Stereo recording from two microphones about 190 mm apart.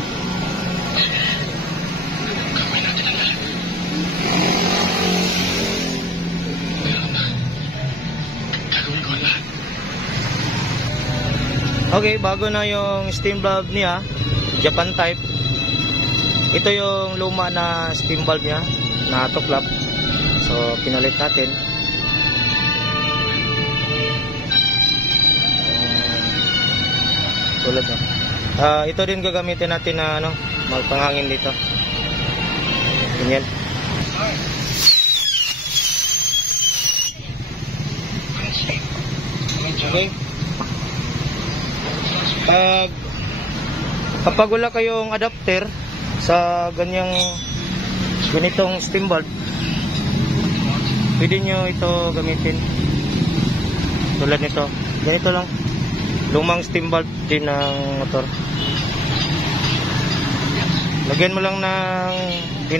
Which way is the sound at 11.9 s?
5° right (ahead or behind).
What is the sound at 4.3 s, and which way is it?
Vehicle, 55° right (ahead or behind).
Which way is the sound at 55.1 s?
15° right (ahead or behind).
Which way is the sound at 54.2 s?
5° right (ahead or behind).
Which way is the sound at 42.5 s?
45° right (ahead or behind).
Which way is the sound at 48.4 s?
10° right (ahead or behind).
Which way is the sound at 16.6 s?
5° right (ahead or behind).